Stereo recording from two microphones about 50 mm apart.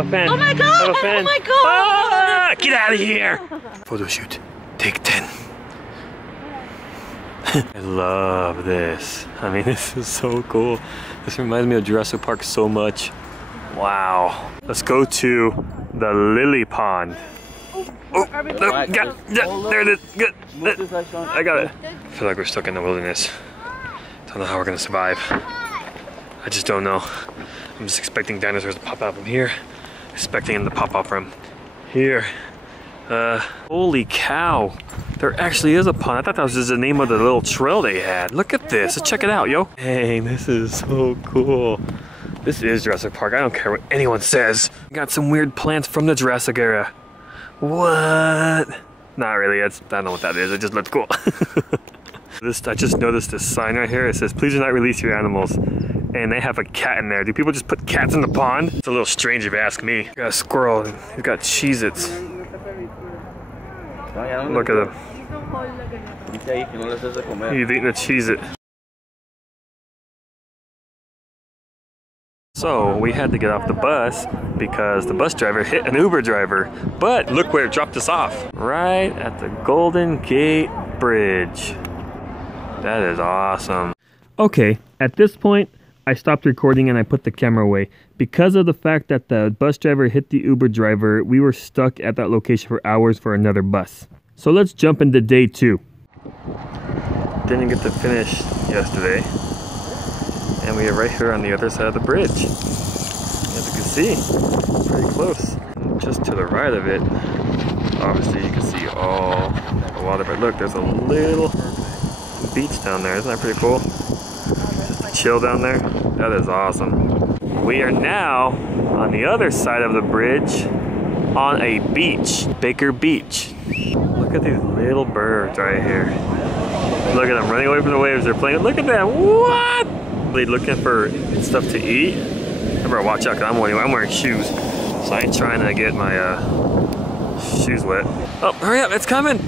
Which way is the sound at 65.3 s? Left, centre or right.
Left.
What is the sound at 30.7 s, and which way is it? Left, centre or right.
Speech, centre.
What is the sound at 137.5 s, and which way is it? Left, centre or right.
Speech, centre.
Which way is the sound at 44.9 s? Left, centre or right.
Centre.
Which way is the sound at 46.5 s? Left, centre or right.
Centre.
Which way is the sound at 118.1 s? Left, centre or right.
Centre.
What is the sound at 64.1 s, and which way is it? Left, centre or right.
Speech, left.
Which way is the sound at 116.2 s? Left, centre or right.
Right.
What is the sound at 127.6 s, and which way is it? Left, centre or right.
Speech, centre.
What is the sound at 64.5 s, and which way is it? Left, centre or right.
Speech, centre.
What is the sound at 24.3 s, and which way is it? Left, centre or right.
Speech, centre.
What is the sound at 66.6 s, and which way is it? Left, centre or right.
Speech, centre.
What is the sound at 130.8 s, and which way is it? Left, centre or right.
Speech, centre.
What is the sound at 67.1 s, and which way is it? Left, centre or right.
Speech, left.